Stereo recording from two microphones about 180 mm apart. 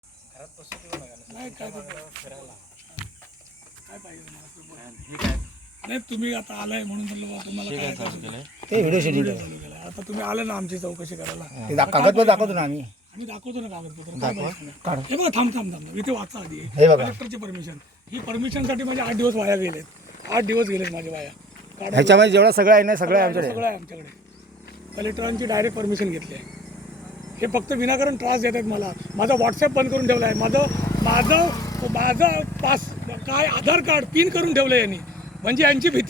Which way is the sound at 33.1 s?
20° right (ahead or behind).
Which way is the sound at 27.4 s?
15° right (ahead or behind).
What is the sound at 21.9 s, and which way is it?
Speech, 80° right.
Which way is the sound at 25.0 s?
25° right (ahead or behind).